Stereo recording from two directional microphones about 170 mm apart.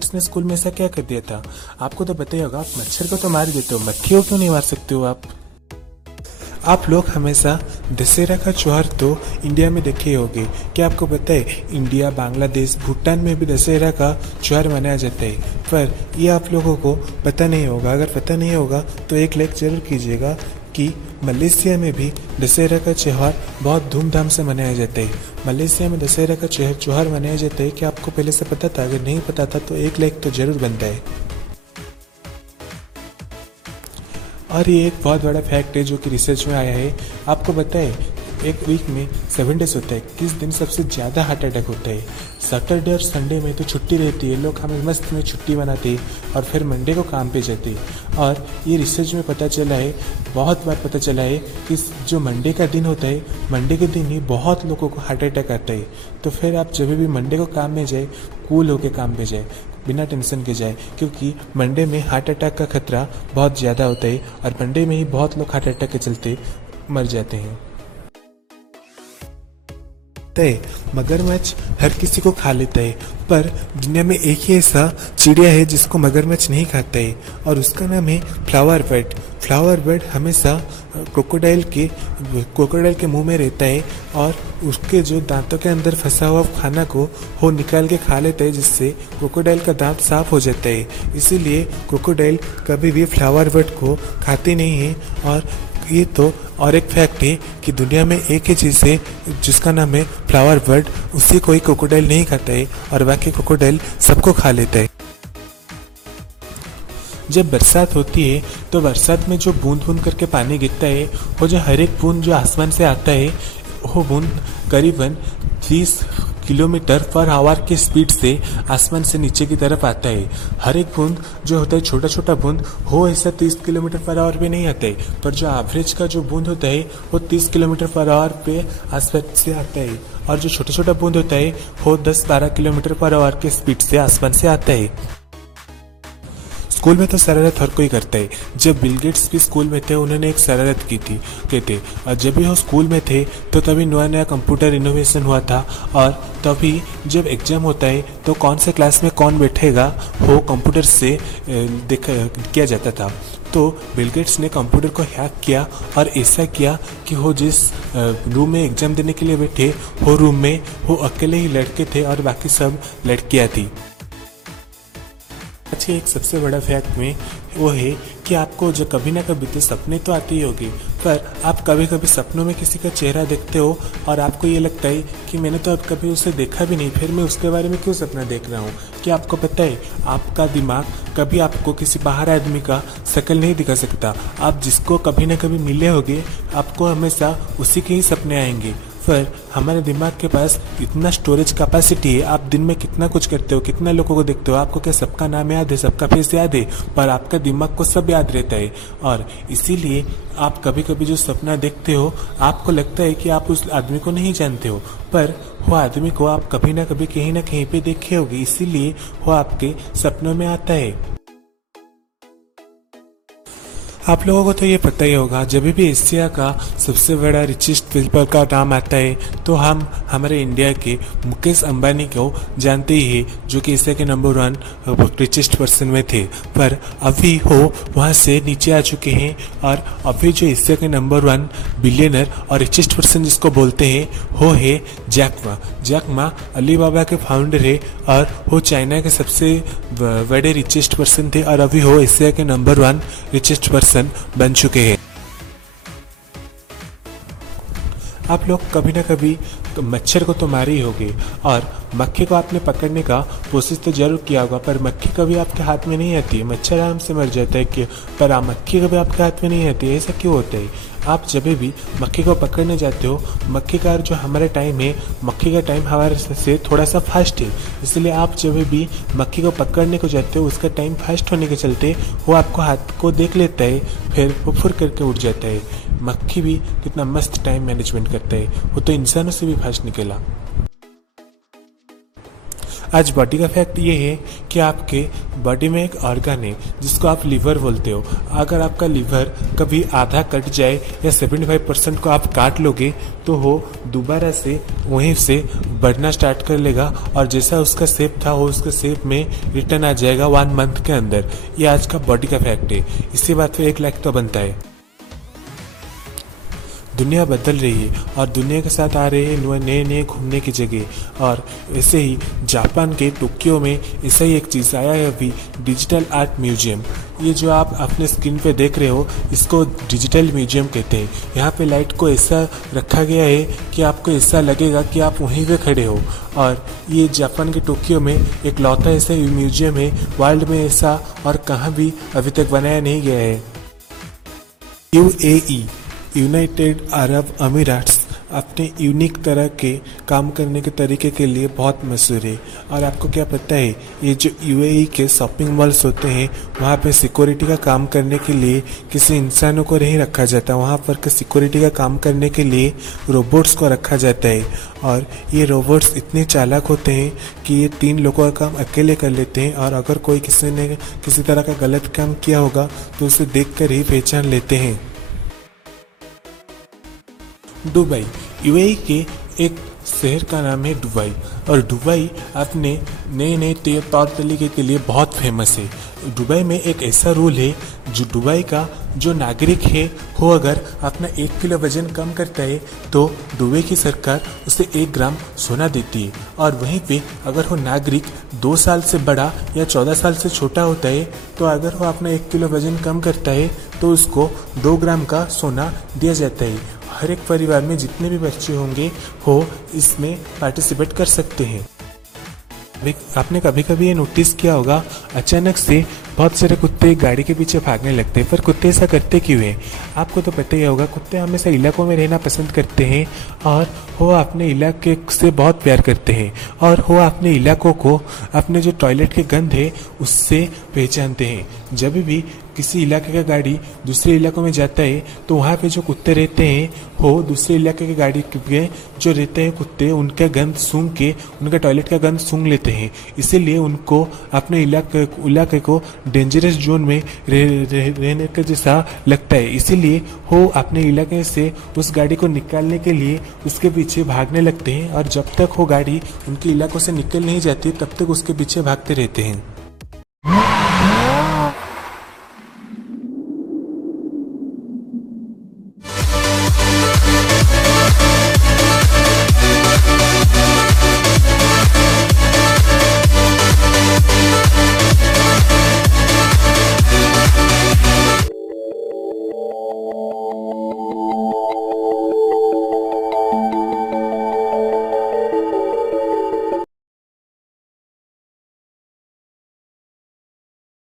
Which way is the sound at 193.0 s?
55° right (ahead or behind).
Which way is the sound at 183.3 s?
55° right (ahead or behind).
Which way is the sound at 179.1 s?
40° right (ahead or behind).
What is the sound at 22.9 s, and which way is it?
Speech, 35° right (ahead or behind).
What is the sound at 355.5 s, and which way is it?
Speech, 45° right (ahead or behind).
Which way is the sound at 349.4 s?
45° right (ahead or behind).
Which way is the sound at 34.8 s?
45° right (ahead or behind).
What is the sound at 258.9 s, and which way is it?
A man's voice, 40° right (ahead or behind).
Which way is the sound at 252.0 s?
45° right (ahead or behind).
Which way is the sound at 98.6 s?
60° right (ahead or behind).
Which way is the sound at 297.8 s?
35° right (ahead or behind).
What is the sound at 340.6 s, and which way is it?
Speech, 45° right (ahead or behind).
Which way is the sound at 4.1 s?
45° right (ahead or behind).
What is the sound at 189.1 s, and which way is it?
A man's voice, 50° right (ahead or behind).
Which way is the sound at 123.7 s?
15° right (ahead or behind).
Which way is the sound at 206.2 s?
50° right (ahead or behind).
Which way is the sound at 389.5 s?
20° right (ahead or behind).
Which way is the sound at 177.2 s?
30° right (ahead or behind).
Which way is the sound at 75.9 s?
60° right (ahead or behind).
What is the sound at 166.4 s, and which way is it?
Speech, 50° right (ahead or behind).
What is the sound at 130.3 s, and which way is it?
Speech, 35° right (ahead or behind).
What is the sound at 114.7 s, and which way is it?
Speech, 35° right (ahead or behind).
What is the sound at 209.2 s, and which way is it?
A man's voice, 50° right (ahead or behind).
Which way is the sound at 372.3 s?
30° right (ahead or behind).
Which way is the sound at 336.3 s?
50° right (ahead or behind).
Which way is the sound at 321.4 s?
35° right (ahead or behind).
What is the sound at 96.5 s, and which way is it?
Speech, 50° right (ahead or behind).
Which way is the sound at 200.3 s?
50° right (ahead or behind).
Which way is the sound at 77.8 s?
45° right (ahead or behind).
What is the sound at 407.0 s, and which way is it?
Speech, 50° right (ahead or behind).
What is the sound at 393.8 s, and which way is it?
Speech, 15° right (ahead or behind).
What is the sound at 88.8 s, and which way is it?
Speech, 65° right (ahead or behind).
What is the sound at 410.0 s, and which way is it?
Speech, 45° right (ahead or behind).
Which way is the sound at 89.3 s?
45° right (ahead or behind).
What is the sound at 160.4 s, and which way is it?
Speech, 50° right (ahead or behind).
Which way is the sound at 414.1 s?
40° right (ahead or behind).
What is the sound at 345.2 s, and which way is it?
Speech, 45° right (ahead or behind).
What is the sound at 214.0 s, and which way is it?
A man's voice, 45° right (ahead or behind).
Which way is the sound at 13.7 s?
45° right (ahead or behind).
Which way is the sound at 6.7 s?
40° right (ahead or behind).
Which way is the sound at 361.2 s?
45° right (ahead or behind).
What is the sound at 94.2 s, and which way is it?
Speech, 50° right (ahead or behind).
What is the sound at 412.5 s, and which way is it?
A man's voice, 50° right (ahead or behind).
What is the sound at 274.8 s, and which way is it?
A man's voice, 35° right (ahead or behind).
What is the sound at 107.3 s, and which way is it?
Speech, 45° right (ahead or behind).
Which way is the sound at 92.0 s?
55° right (ahead or behind).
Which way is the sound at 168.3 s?
50° right (ahead or behind).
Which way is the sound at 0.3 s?
40° right (ahead or behind).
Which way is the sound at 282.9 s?
45° right (ahead or behind).